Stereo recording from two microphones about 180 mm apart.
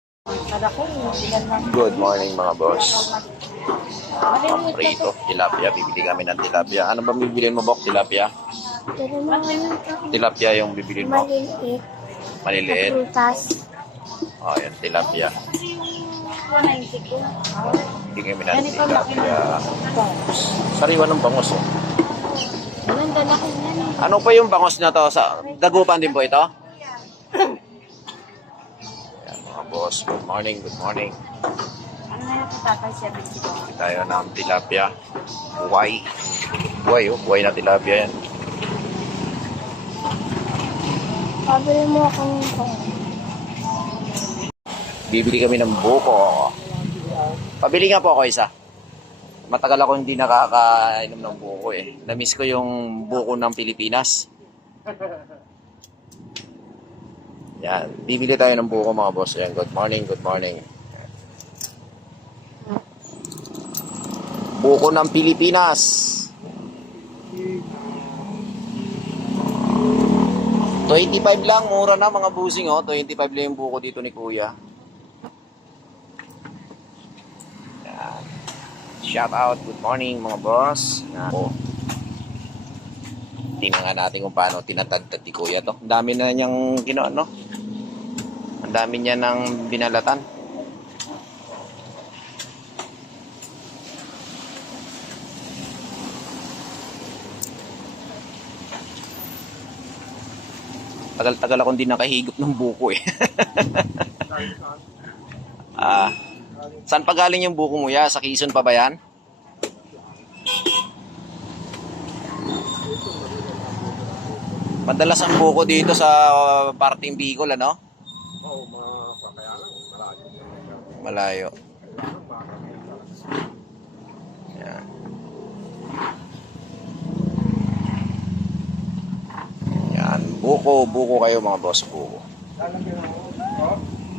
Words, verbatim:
Good morning mga boss. Ang prito, tilapia. Bibili kami ng tilapia. Ano ba bibilin mo, Bok? Tilapia? Tilapia yung bibilin mo? Maliliit. Maliliit? Oh, yan, tilapia. Hindi kami ng tilapia. Sariwa ng bangos, oh. Ano pa yung bangos na to? Sa dagupan din po ito? Yan mga boss, good morning, good morning. Ano na yung tatay siya? Hindi tayo ng tilapia. Buhay. Buhay, oh. Buhay na tilapia yan. Pabili mo akong bibili kami ng buko. Pabili nga po ako isa. Matagal ako hindi nakakainom ng buko eh. Namiss ko yung buko ng Pilipinas. Yan. Bibili tayo ng buko mga boss. Yan. Good morning, good morning. Buko ng Pilipinas. twenty-five lang. Mura na mga busing oh. twenty-five lang yung buko dito ni Kuya. Yan. Shout out, good morning mga boss. Oh. Tingnan nga natin kung paano tinatagtad ni Kuya to. Ang dami na niyang ginawa, no? Ang dami niya ng binalatan. Tagal-tagal akong hindi nakahigop ng buko eh. Ah. Saan pa galing yung buko mo ya? Sa Quezon pa ba yan? Madalas ang buko dito sa parting Bicol, ano? Oo, kaya lang. Malayo. Yan. Yan. Buko, buko kayo mga boss, buko.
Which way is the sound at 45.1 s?
30° right (ahead or behind).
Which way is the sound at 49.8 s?
15° right (ahead or behind).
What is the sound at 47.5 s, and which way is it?
A man's voice, 45° right (ahead or behind).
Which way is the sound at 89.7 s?
40° right (ahead or behind).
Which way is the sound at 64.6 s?
25° right (ahead or behind).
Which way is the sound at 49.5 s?
30° right (ahead or behind).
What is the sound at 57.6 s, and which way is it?
A man's voice, 25° right (ahead or behind).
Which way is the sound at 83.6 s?
30° right (ahead or behind).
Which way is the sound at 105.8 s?
40° right (ahead or behind).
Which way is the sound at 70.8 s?
25° right (ahead or behind).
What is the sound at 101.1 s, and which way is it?
A man's voice, 40° right (ahead or behind).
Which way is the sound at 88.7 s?
40° right (ahead or behind).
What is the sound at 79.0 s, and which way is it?
Speech, centre (ahead or behind).